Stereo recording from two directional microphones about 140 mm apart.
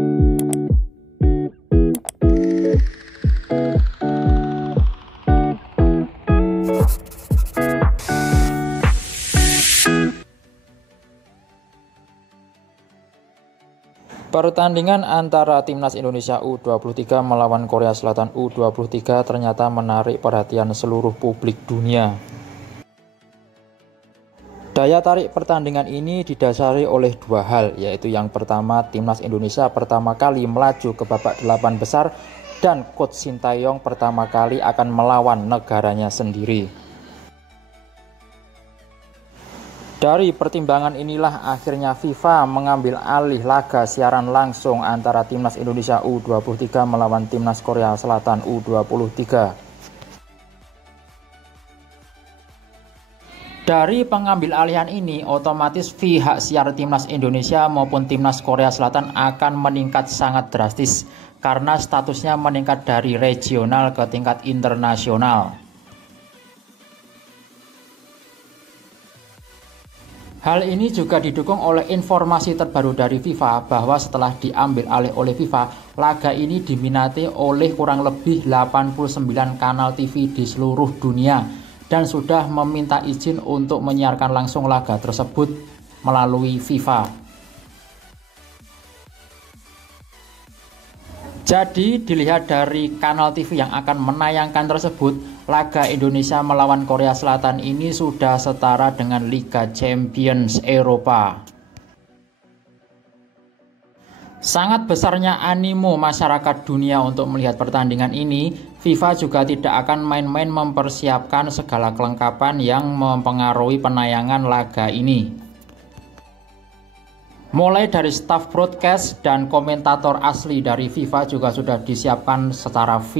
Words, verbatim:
Pertandingan antara Timnas Indonesia U dua puluh tiga melawan Korea Selatan U dua puluh tiga ternyata menarik perhatian seluruh publik dunia. Daya tarik pertandingan ini didasari oleh dua hal, yaitu yang pertama, Timnas Indonesia pertama kali melaju ke babak delapan besar dan Coach Sintayong pertama kali akan melawan negaranya sendiri. Dari pertimbangan inilah akhirnya FIFA mengambil alih laga siaran langsung antara Timnas Indonesia U dua puluh tiga melawan Timnas Korea Selatan U dua puluh tiga. Dari pengambil alihan ini, otomatis pihak siar Timnas Indonesia maupun Timnas Korea Selatan akan meningkat sangat drastis karena statusnya meningkat dari regional ke tingkat internasional. Hal ini juga didukung oleh informasi terbaru dari FIFA bahwa setelah diambil alih oleh FIFA, laga ini diminati oleh kurang lebih delapan puluh sembilan kanal T V di seluruh dunia dan sudah meminta izin untuk menyiarkan langsung laga tersebut melalui FIFA. Jadi dilihat dari kanal T V yang akan menayangkan tersebut, laga Indonesia melawan Korea Selatan ini sudah setara dengan Liga Champions Eropa. Sangat besarnya animo masyarakat dunia untuk melihat pertandingan ini, FIFA juga tidak akan main-main mempersiapkan segala kelengkapan yang mempengaruhi penayangan laga ini. Mulai dari staf broadcast dan komentator asli dari FIFA juga sudah disiapkan secara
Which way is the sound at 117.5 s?
50° right (ahead or behind).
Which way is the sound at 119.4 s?
35° right (ahead or behind).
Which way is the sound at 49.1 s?
20° right (ahead or behind).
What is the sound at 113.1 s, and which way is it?
A man's voice, 40° right (ahead or behind).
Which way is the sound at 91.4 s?
50° right (ahead or behind).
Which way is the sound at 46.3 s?
Centre (ahead or behind).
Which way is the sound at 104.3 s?
55° right (ahead or behind).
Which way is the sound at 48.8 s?
Centre (ahead or behind).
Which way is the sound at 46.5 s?
15° right (ahead or behind).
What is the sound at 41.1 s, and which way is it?
Speech, 30° right (ahead or behind).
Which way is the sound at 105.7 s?
40° right (ahead or behind).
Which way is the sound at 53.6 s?
50° right (ahead or behind).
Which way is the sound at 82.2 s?
40° right (ahead or behind).